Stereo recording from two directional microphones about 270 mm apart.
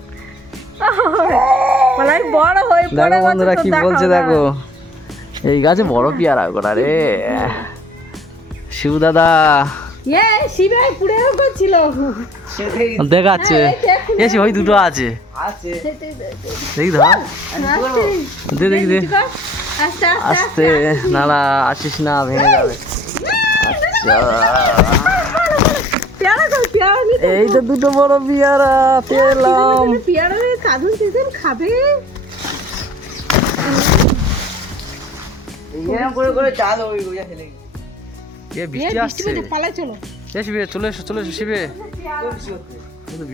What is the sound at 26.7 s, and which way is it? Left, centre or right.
A woman's voice, right.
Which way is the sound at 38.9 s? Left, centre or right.
Centre.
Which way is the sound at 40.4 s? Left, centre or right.
Centre.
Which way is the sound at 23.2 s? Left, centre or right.
Left.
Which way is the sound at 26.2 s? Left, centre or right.
Centre.